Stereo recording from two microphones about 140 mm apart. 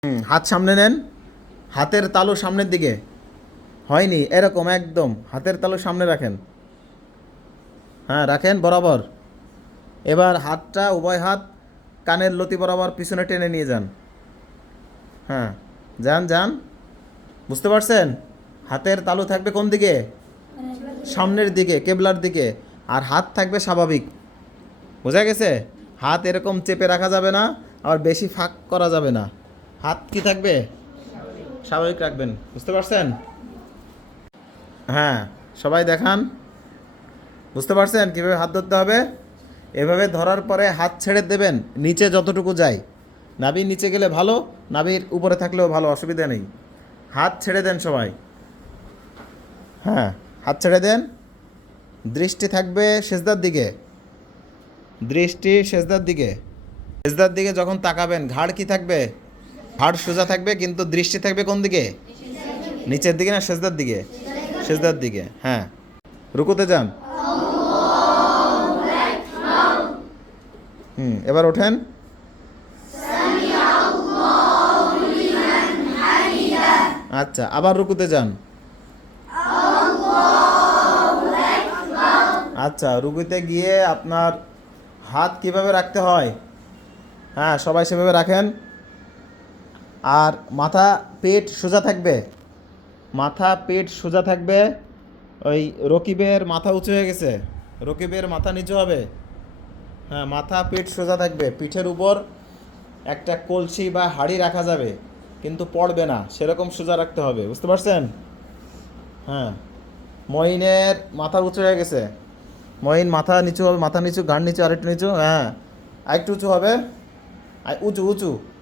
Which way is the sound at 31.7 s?
45° left (ahead or behind).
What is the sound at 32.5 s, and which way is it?
Speech, 65° left (ahead or behind).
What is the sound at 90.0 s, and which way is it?
Speech, 30° left (ahead or behind).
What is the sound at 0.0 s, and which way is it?
A man's voice, 20° left (ahead or behind).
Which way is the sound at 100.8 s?
25° left (ahead or behind).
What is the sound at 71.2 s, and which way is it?
Speech, 20° left (ahead or behind).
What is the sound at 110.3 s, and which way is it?
Speech, 30° left (ahead or behind).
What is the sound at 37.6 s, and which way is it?
A man's voice, 30° left (ahead or behind).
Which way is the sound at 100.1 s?
40° left (ahead or behind).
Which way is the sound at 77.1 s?
35° left (ahead or behind).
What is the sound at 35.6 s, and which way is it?
A man's voice, 35° left (ahead or behind).